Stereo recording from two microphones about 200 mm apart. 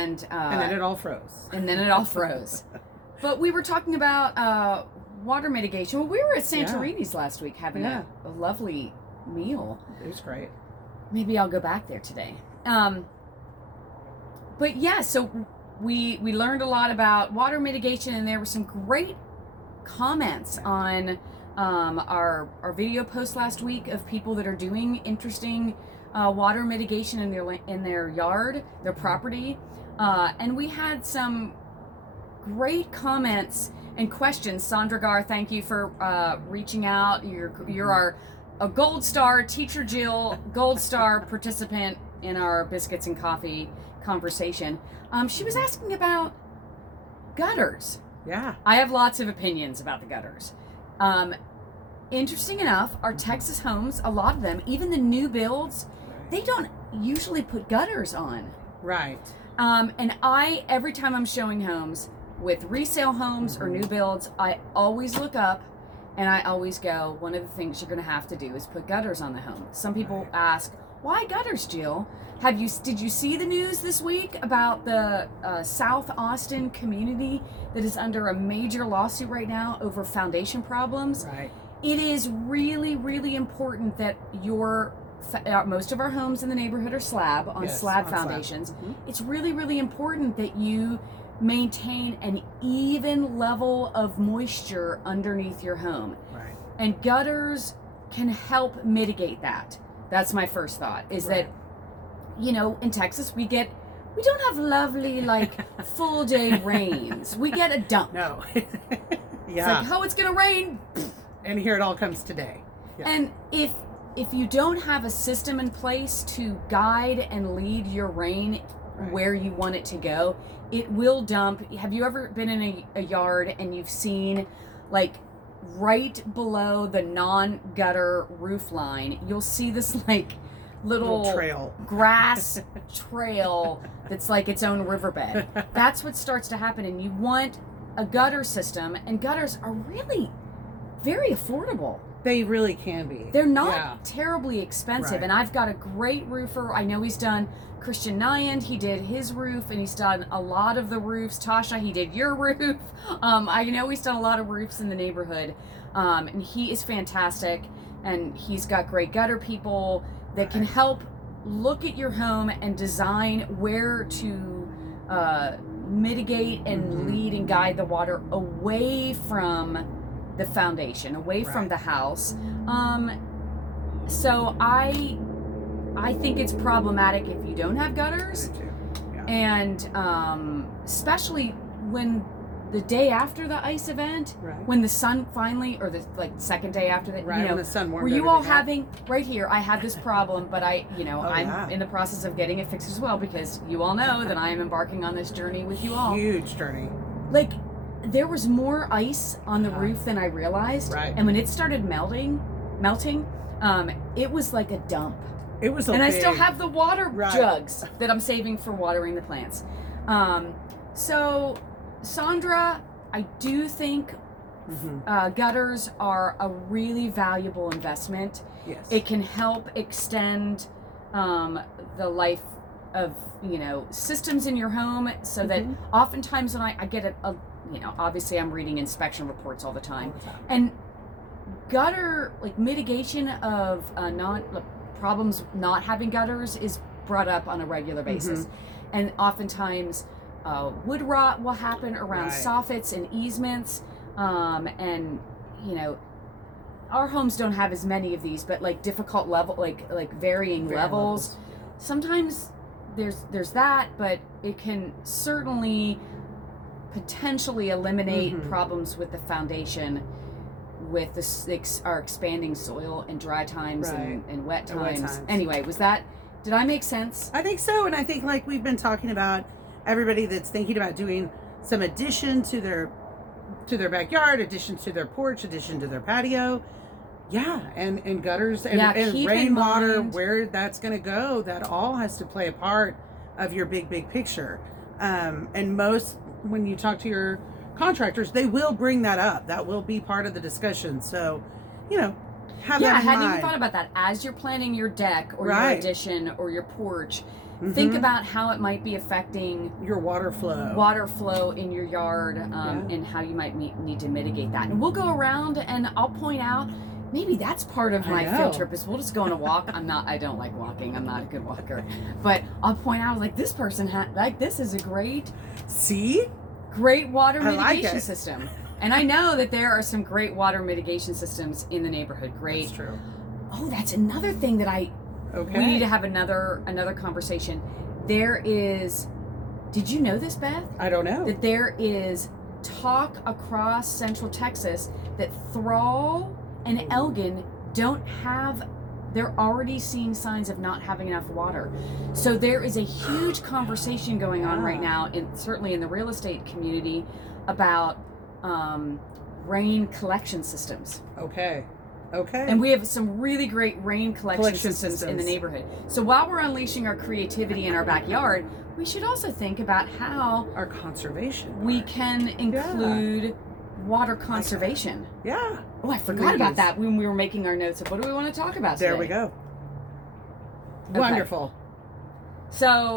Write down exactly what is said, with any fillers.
And, uh, and then it all froze. And then it all froze. But we were talking about uh, water mitigation. Well, we were at Santorini's yeah. last week having yeah. a, a lovely meal. It was great. Maybe I'll go back there today. Um, but yeah, so we we learned a lot about water mitigation, and there were some great comments yeah. on um, our our video post last week of people that are doing interesting uh, water mitigation in their in their yard, their property, uh, and we had some great comments and questions. Sandra Gar, thank you for uh, reaching out. You're you're our a gold star teacher Jill, gold star participant in our biscuits and coffee conversation. Um, she was asking about gutters. Yeah, I have lots of opinions about the gutters. Um, interesting enough, our Texas homes, a lot of them, even the new builds, they don't usually put gutters on. Right. Um, and I, every time I'm showing homes, with resale homes or new builds, I always look up and I always go, one of the things you're going to have to do is put gutters on the home. Some people right. ask, why gutters, Jill? Have you did you see the news this week about the uh, South Austin community that is under a major lawsuit right now over foundation problems? Right. It is really, really important that your uh, most of our homes in the neighborhood are slab on yes, slab on foundations. Slab. Mm-hmm. It's really, really important that you maintain an even level of moisture underneath your home. Right. And gutters can help mitigate that. That's my first thought, is right. that, you know, in Texas, we get, we don't have lovely, like, full day rains. We get a dump. No. yeah. It's like, oh, it's going to rain. And here it all comes today. Yeah. And if if you don't have a system in place to guide and lead your rain right. where you want it to go, it will dump. Have you ever been in a, a yard and you've seen, like, right below the non-gutter roof line, you'll see this, like, little, little trail. grass trail that's like its own riverbed. That's what starts to happen, and you want a gutter system, and gutters are really very affordable. They really can be. They're not yeah. terribly expensive, right. and I've got a great roofer. I know he's done Christian Nyand, he did his roof, and he's done a lot of the roofs. Tasha, he did your roof. Um, I know he's done a lot of roofs in the neighborhood, um, and he is fantastic, and he's got great gutter people that can help look at your home and design where to uh, mitigate and mm-hmm. lead and guide the water away from the foundation, away right. from the house. Um, so I... I think it's problematic if you don't have gutters, yeah. and um, especially when the day after the ice event, right. when the sun finally, or the like second day after that, right, you know, when the sun warmed were you all having up. Right here? I had this problem, but I, you know, oh, I'm yeah. in the process of getting it fixed as well, because you all know that I am embarking on this journey with you all. Huge journey. Like. there was more ice on the uh-huh. roof than I realized. Right. And when it started melting, melting, um, it was like a dump. It was okay. And I still have the water right. jugs that I'm saving for watering the plants. Um, so, Sandra, I do think mm-hmm. uh, gutters are a really valuable investment. Yes. It can help extend um, the life of, you know, systems in your home so mm-hmm. that oftentimes when I, I get a, a, you know, obviously I'm reading inspection reports all the time. All the time. And gutter, like mitigation of uh, non problems not having gutters is brought up on a regular basis. Mm-hmm. And oftentimes uh, wood rot will happen around right. soffits and easements. Um, and, you know, our homes don't have as many of these, but like difficult level, like like varying Very levels. levels. Sometimes there's there's that, but it can certainly potentially eliminate mm-hmm. problems with the foundation, with the our expanding soil and dry times right. and, and wet times. wet times. Anyway, was that? Did I make sense? I think so, and I think like we've been talking about, everybody that's thinking about doing some addition to their to their backyard, addition to their porch, addition to their patio. Yeah, and, and gutters and, yeah, and rainwater, where that's going to go, that all has to play a part of your big, big picture. Um, and most, when you talk to your contractors, they will bring that up. That will be part of the discussion. So, you know, have yeah, that in mind. Yeah, I hadn't even thought about that. As you're planning your deck or right. your addition or your porch, mm-hmm. think about how it might be affecting your water flow water flow in your yard um, yeah. and how you might meet, need to mitigate that. And we'll go around and I'll point out, maybe that's part of my field trip is we'll just go on a walk. I'm not, I don't like walking. I'm not a good walker, but I'll point out like this person had, like this is a great, see, great water I mitigation like system. And I know that there are some great water mitigation systems in the neighborhood. Great. That's true. Oh, that's another thing that I, okay. we need to have another, another conversation. There is, did you know this, Beth? I don't know. That there is talk across Central Texas that Thrall and Elgin don't have, they're already seeing signs of not having enough water. So there is a huge conversation going on right now, in, certainly in the real estate community, about um, rain collection systems. Okay. Okay. And we have some really great rain collection, collection systems, systems in the neighborhood. So while we're unleashing our creativity in our backyard, we should also think about how our conservation we can include yeah. water conservation. Yeah. Oh, I forgot Please. about that when we were making our notes of what do we want to talk about today. There we go. Okay. Wonderful. So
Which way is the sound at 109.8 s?
15° left (ahead or behind).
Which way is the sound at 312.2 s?
15° left (ahead or behind).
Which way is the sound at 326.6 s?
15° left (ahead or behind).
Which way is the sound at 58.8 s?
10° right (ahead or behind).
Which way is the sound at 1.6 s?
15° left (ahead or behind).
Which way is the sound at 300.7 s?
20° left (ahead or behind).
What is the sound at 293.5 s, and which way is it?
A woman's voice, 20° left (ahead or behind).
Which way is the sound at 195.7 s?
10° right (ahead or behind).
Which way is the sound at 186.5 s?
15° left (ahead or behind).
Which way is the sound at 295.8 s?
20° left (ahead or behind).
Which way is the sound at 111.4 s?
10° right (ahead or behind).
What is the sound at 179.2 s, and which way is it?
A woman's voice, 15° left (ahead or behind).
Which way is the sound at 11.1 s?
20° left (ahead or behind).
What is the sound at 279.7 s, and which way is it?
Speech, 10° right (ahead or behind).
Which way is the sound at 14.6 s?
15° left (ahead or behind).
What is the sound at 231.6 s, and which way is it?
Speech, 15° left (ahead or behind).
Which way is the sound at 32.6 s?
15° left (ahead or behind).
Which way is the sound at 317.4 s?
10° right (ahead or behind).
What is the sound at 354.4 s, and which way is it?
Speech, 10° right (ahead or behind).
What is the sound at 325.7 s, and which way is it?
A woman's voice, 20° left (ahead or behind).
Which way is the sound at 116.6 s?
15° left (ahead or behind).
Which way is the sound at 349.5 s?
15° left (ahead or behind).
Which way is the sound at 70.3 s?
20° left (ahead or behind).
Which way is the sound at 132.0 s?
15° left (ahead or behind).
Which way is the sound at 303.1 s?
20° left (ahead or behind).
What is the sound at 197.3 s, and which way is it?
A woman's voice, 15° left (ahead or behind).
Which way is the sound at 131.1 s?
10° right (ahead or behind).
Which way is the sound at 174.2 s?
20° left (ahead or behind).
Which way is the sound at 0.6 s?
10° right (ahead or behind).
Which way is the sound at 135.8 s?
15° left (ahead or behind).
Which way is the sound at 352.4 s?
20° left (ahead or behind).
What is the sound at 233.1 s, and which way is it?
A woman's voice, 15° left (ahead or behind).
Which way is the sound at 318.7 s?
20° left (ahead or behind).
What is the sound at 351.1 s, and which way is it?
Speech, 10° right (ahead or behind).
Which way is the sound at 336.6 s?
20° left (ahead or behind).